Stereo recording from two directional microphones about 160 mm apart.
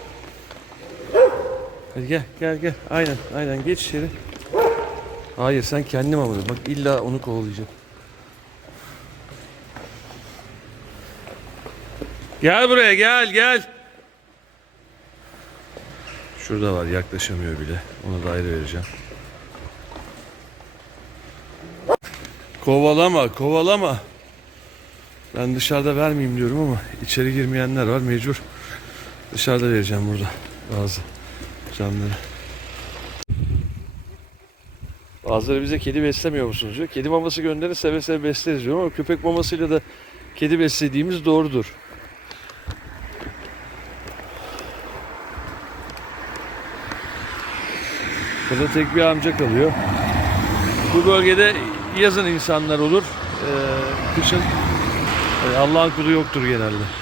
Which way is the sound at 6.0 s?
5° right (ahead or behind).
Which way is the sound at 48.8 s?
10° left (ahead or behind).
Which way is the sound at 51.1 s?
10° left (ahead or behind).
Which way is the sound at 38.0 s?
10° left (ahead or behind).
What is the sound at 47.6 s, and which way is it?
Vehicle, 70° left (ahead or behind).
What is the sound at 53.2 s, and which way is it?
Vehicle, 25° left (ahead or behind).